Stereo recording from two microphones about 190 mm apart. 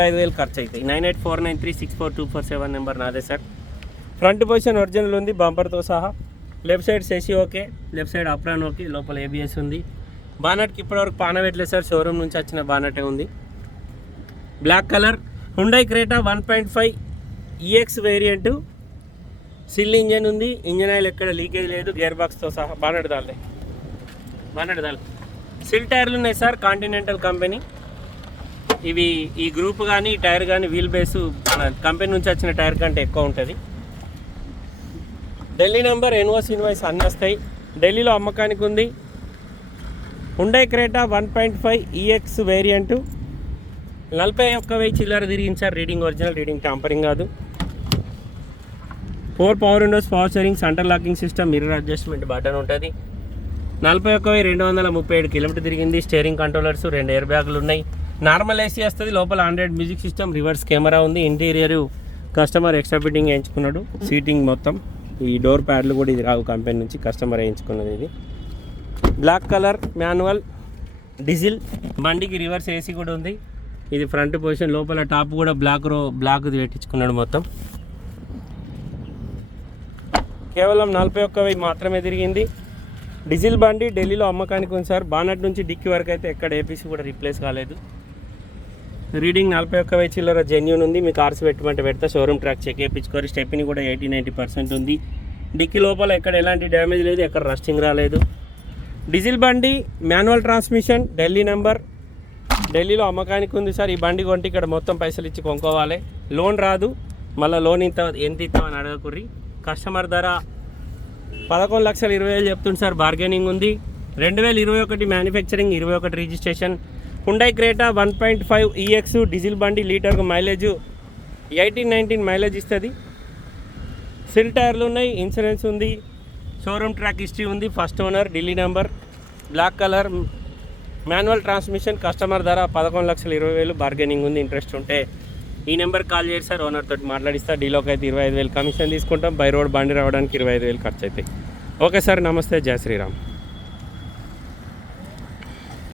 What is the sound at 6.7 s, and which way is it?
Speech, 5° left (ahead or behind).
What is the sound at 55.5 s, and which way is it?
Speech, 15° left (ahead or behind).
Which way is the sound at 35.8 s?
40° left (ahead or behind).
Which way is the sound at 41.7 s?
15° left (ahead or behind).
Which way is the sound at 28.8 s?
Centre (ahead or behind).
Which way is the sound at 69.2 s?
10° left (ahead or behind).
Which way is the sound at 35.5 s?
20° left (ahead or behind).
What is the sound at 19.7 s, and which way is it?
Speech, 25° left (ahead or behind).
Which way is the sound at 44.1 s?
10° left (ahead or behind).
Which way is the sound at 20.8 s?
20° left (ahead or behind).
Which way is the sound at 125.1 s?
5° left (ahead or behind).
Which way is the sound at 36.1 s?
25° left (ahead or behind).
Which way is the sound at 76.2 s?
15° left (ahead or behind).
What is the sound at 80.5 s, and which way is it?
Speech, 10° left (ahead or behind).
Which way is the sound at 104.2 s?
Centre (ahead or behind).